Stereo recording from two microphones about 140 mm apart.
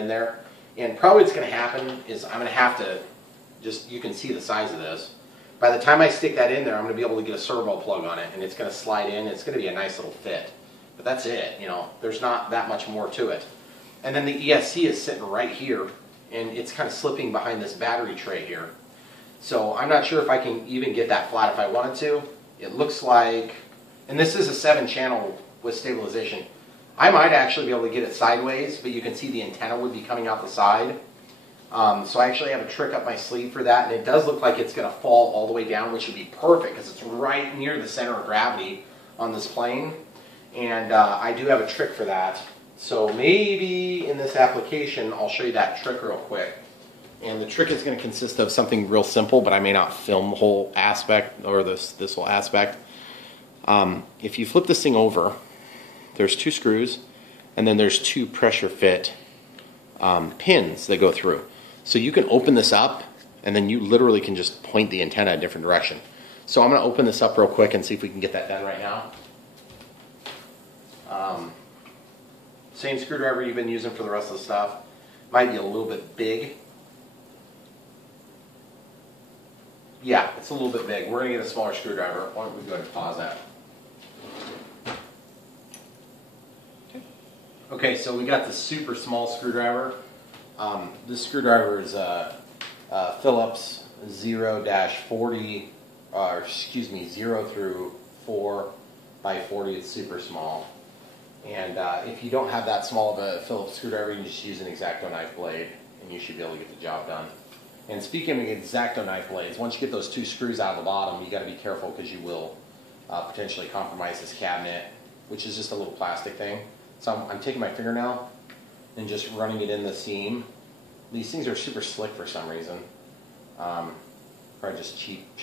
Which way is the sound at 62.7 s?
70° left (ahead or behind).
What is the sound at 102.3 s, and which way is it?
Speech, 25° left (ahead or behind).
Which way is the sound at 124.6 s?
25° left (ahead or behind).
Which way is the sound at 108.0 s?
30° left (ahead or behind).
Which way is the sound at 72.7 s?
Centre (ahead or behind).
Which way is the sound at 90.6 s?
30° left (ahead or behind).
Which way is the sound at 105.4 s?
30° left (ahead or behind).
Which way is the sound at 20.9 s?
5° left (ahead or behind).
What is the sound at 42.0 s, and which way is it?
Speech, 10° right (ahead or behind).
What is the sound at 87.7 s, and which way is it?
Speech, 10° left (ahead or behind).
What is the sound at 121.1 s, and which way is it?
Speech, 25° left (ahead or behind).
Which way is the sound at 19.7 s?
5° left (ahead or behind).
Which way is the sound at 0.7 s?
Centre (ahead or behind).